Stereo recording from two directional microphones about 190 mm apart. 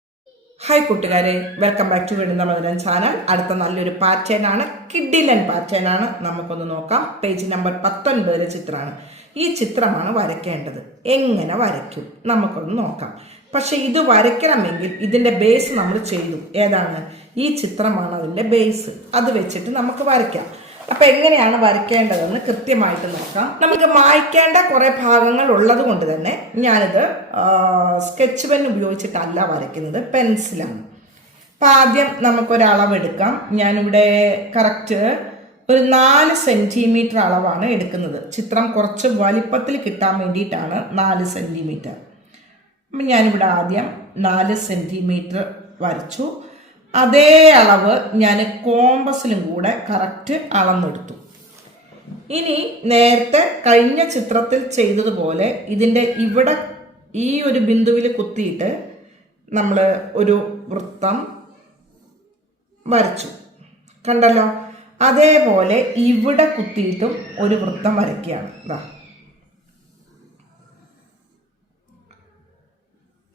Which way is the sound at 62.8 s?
35° right (ahead or behind).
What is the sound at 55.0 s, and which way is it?
A woman's voice, 35° right (ahead or behind).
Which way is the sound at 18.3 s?
30° right (ahead or behind).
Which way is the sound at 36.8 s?
35° right (ahead or behind).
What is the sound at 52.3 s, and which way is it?
Speech, 35° right (ahead or behind).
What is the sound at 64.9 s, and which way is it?
A woman's voice, 35° right (ahead or behind).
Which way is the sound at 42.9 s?
35° right (ahead or behind).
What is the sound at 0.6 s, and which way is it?
A man's voice, 35° right (ahead or behind).